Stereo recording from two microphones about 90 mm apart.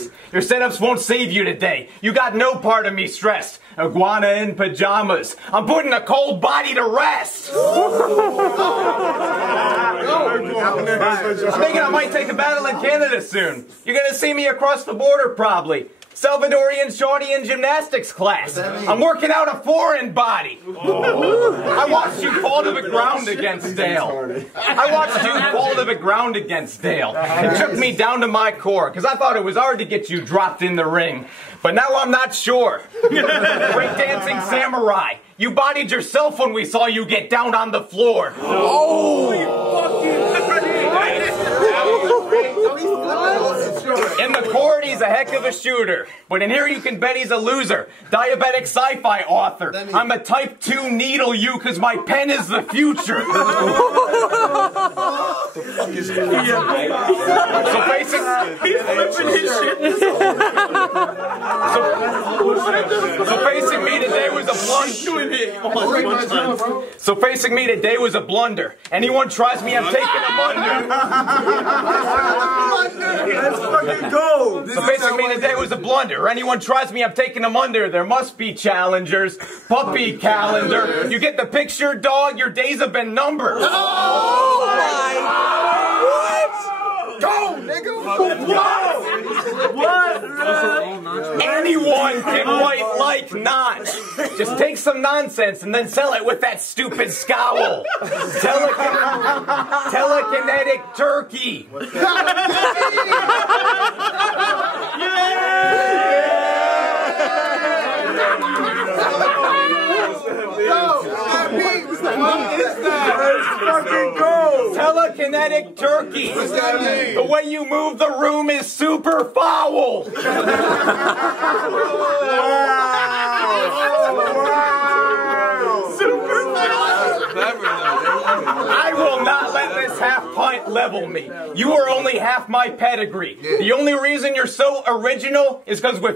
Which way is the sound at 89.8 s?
20° left (ahead or behind).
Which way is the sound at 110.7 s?
20° right (ahead or behind).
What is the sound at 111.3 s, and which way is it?
Chatter, 25° right (ahead or behind).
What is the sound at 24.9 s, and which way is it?
Speech, 20° right (ahead or behind).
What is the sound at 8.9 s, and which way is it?
A man's voice, 5° right (ahead or behind).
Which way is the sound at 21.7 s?
10° right (ahead or behind).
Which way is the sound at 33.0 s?
5° left (ahead or behind).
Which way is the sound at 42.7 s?
30° right (ahead or behind).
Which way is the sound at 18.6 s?
30° right (ahead or behind).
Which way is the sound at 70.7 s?
Centre (ahead or behind).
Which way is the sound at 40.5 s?
20° left (ahead or behind).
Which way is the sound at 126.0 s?
5° left (ahead or behind).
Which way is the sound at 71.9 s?
15° right (ahead or behind).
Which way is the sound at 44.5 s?
15° right (ahead or behind).